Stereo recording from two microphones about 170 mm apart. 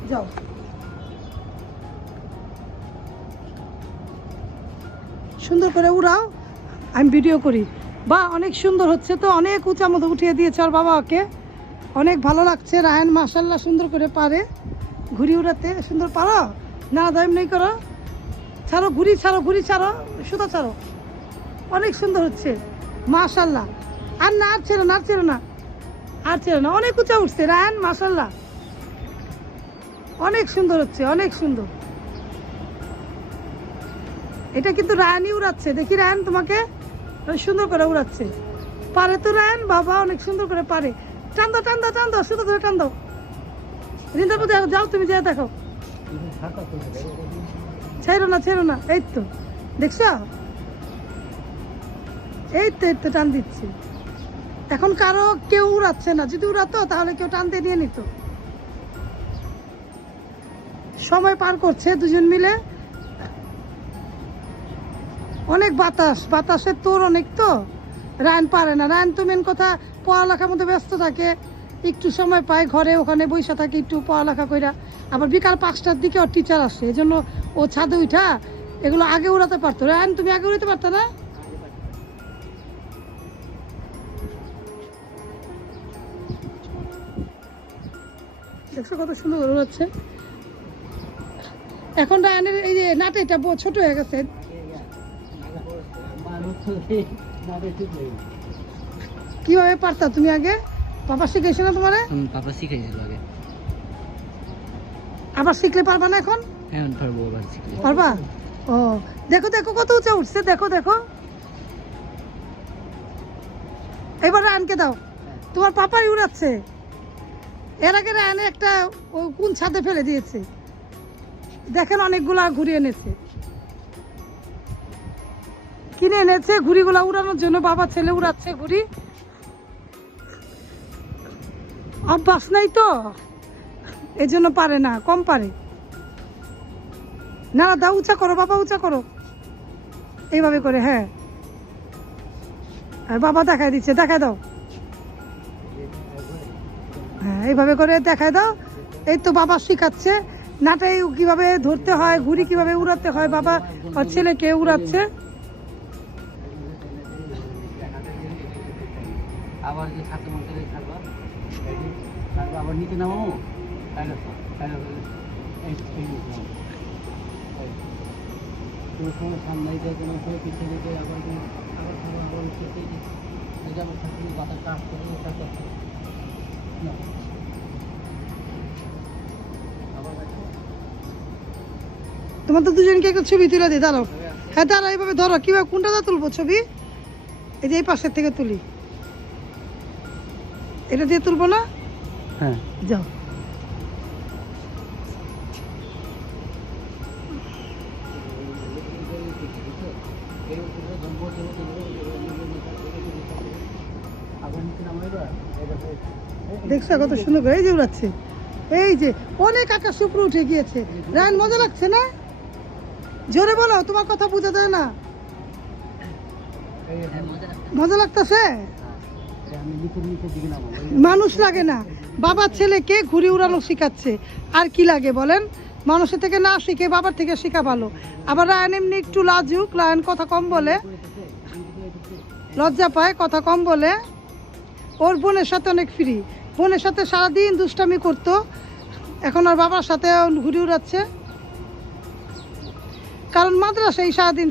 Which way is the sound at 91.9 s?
25° right (ahead or behind).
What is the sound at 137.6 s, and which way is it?
A man's voice, 15° right (ahead or behind).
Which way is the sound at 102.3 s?
65° right (ahead or behind).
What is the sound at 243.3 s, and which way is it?
Speech, centre (ahead or behind).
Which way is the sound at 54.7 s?
20° right (ahead or behind).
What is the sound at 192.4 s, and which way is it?
Speech, 15° right (ahead or behind).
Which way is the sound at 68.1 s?
20° right (ahead or behind).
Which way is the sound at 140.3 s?
15° right (ahead or behind).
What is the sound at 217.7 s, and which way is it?
Speech, 20° right (ahead or behind).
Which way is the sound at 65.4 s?
20° right (ahead or behind).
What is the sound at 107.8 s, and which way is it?
A woman's voice, 20° right (ahead or behind).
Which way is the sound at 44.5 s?
10° right (ahead or behind).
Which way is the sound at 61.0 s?
20° right (ahead or behind).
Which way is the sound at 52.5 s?
15° right (ahead or behind).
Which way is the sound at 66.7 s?
20° right (ahead or behind).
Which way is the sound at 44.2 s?
10° right (ahead or behind).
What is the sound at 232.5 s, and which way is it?
Speech, 5° left (ahead or behind).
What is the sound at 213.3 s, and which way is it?
Speech, 15° right (ahead or behind).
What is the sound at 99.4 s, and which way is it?
A woman's voice, 20° right (ahead or behind).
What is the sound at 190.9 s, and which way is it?
Speech, 5° left (ahead or behind).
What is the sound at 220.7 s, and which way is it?
Speech, 15° right (ahead or behind).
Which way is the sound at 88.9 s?
15° right (ahead or behind).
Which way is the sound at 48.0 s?
15° right (ahead or behind).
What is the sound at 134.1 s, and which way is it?
A man's voice, 15° right (ahead or behind).